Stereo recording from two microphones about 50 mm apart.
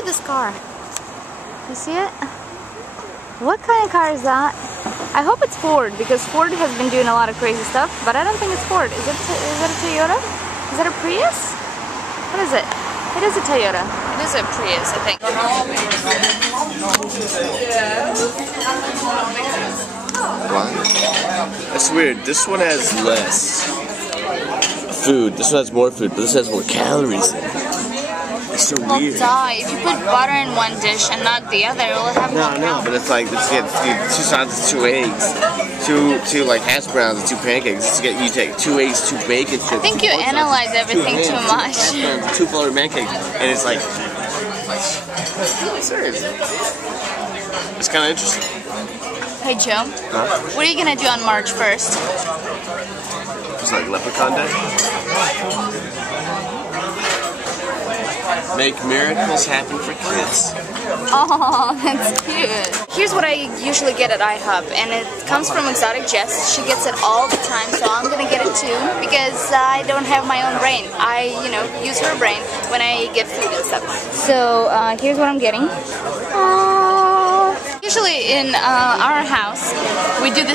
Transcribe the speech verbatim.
This car. You see it? What kind of car is that? I hope it's Ford, because Ford has been doing a lot of crazy stuff, but I don't think it's Ford. Is it, is it a Toyota? Is it a Prius? What is it? It is a Toyota. It is a Prius, I think. Wow. That's weird. This one has less food. This one has more food, but this has more calories in it. It's so well, weird. Duh. If you put butter in one dish and not the other, it will have no, more no. But it's like let's get two sausages, two eggs, two two like hash browns, and two pancakes. Just get you take two eggs, two bacon strips. I think you analyze sausages, everything too ham, much. Two, browns, two flour pancakes, and it's like seriously, it's kind of interesting. Hey Joe, huh? What are you gonna do on March first? It's like Leprechaun Day. Make miracles happen for kids. Oh, that's cute. Here's what I usually get at IHOP, and it comes from Exotic Jess. She gets it all the time, so I'm gonna get it too because I don't have my own brain. I, you know, use her brain when I get food and stuff. So uh, here's what I'm getting. Aww. Usually in uh, our house, we do this.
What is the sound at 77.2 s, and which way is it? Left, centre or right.
Speech, centre.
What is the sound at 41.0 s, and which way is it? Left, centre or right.
Speech, centre.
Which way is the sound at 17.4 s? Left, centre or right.
Centre.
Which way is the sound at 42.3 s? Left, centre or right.
Right.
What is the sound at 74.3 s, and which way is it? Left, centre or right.
A woman's voice, left.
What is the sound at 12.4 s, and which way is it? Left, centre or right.
Speech, centre.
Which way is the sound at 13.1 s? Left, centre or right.
Centre.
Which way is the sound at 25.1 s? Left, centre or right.
Centre.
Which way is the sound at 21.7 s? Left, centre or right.
Centre.